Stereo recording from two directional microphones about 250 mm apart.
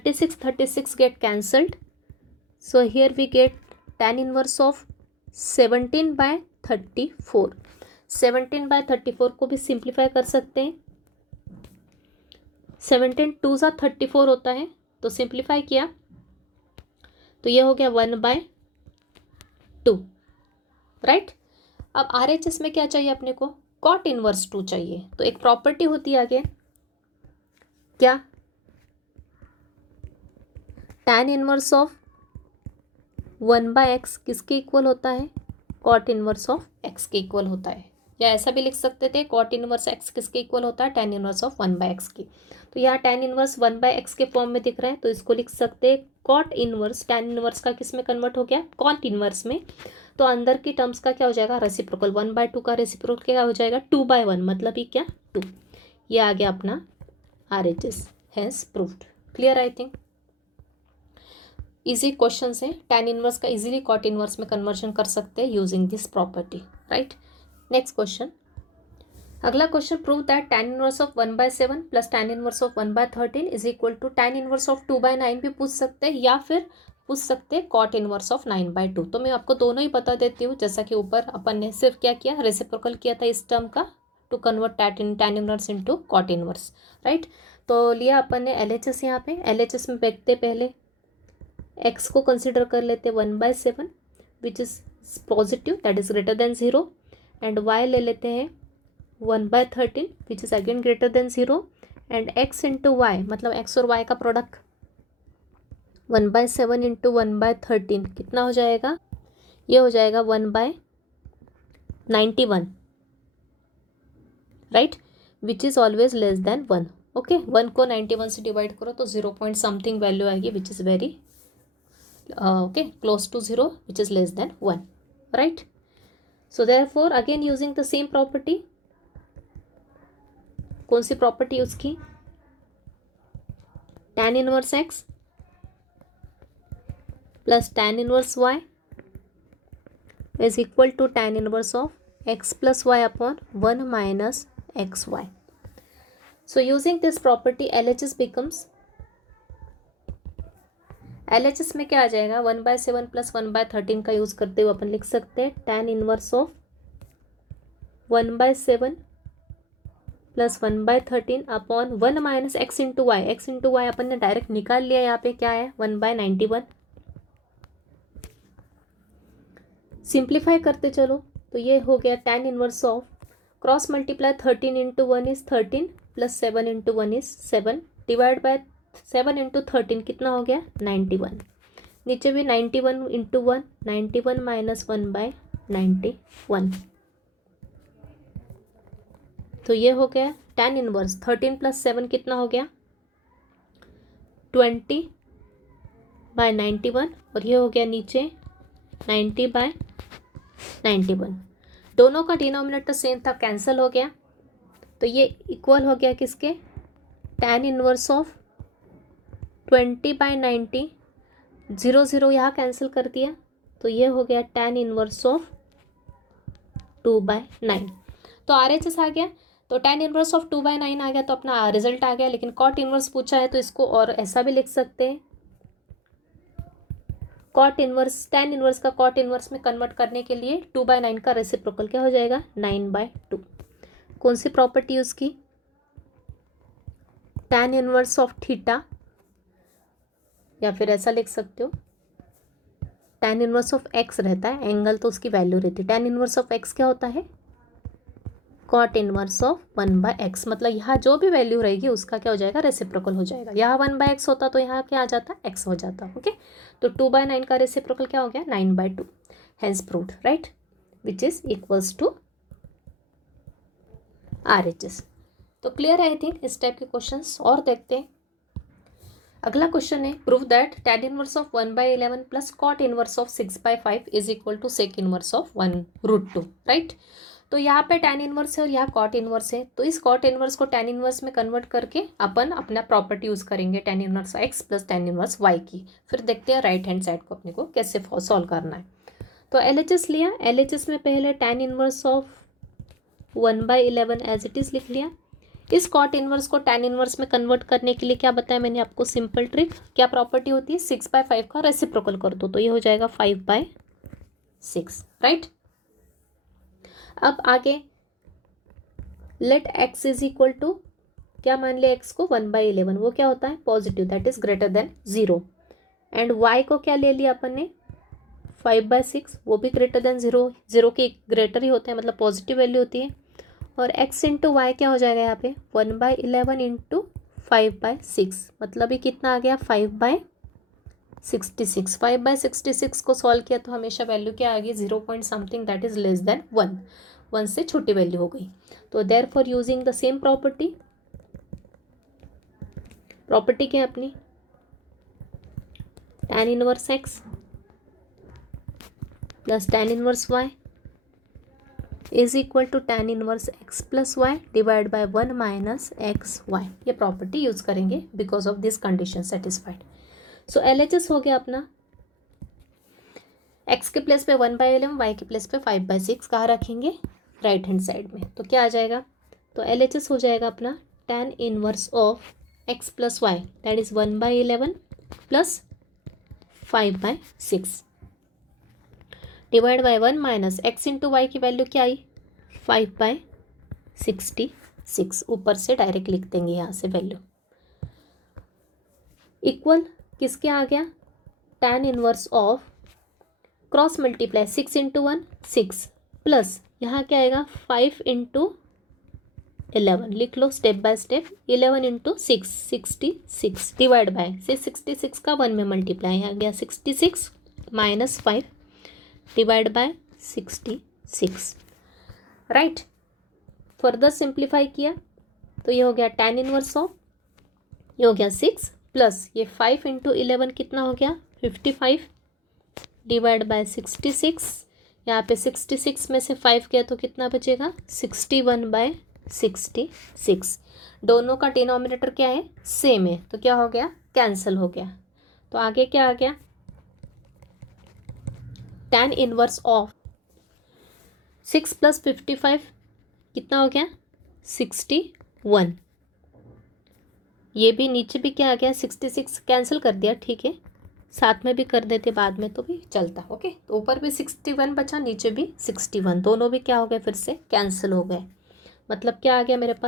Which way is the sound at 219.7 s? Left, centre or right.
Centre.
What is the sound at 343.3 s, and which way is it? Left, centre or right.
Speech, centre.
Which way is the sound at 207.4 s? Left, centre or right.
Centre.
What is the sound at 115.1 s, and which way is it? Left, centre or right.
A woman's voice, centre.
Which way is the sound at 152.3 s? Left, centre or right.
Centre.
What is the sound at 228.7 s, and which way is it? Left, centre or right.
Speech, centre.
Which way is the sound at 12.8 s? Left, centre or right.
Centre.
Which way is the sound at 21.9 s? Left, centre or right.
Centre.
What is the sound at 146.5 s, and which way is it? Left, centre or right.
Speech, centre.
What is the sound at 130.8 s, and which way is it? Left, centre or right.
Speech, centre.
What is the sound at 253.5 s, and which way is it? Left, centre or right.
A woman's voice, centre.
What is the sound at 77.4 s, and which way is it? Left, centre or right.
Speech, left.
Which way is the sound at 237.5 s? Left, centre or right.
Centre.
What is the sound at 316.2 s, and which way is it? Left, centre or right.
A woman's voice, centre.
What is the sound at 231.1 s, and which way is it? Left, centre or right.
A woman's voice, centre.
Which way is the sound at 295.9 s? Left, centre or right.
Centre.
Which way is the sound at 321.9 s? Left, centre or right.
Centre.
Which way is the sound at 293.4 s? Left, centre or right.
Centre.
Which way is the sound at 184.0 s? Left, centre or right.
Centre.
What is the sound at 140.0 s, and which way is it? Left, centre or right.
Speech, centre.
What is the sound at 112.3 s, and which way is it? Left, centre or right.
A woman's voice, centre.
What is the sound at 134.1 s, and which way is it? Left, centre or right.
A woman's voice, centre.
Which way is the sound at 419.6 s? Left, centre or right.
Left.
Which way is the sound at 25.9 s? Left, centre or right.
Centre.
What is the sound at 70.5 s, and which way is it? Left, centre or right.
Speech, left.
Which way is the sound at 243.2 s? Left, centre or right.
Centre.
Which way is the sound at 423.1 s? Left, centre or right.
Centre.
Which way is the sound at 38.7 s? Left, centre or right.
Centre.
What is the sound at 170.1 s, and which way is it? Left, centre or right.
Speech, centre.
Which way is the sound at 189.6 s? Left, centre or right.
Centre.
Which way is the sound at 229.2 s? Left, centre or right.
Left.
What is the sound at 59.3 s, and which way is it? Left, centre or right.
Speech, centre.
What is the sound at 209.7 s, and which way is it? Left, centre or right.
Speech, centre.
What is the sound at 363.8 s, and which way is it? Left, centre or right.
A woman's voice, centre.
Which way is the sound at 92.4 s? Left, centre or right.
Centre.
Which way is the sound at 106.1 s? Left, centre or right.
Centre.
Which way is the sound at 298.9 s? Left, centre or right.
Centre.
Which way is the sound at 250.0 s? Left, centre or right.
Centre.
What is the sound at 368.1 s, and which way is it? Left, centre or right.
A woman's voice, centre.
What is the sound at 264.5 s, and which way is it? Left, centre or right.
A woman's voice, centre.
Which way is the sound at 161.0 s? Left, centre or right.
Centre.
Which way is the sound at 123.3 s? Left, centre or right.
Left.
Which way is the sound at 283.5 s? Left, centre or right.
Left.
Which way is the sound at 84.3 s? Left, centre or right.
Left.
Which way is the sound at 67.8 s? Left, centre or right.
Centre.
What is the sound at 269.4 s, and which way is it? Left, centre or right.
A woman's voice, centre.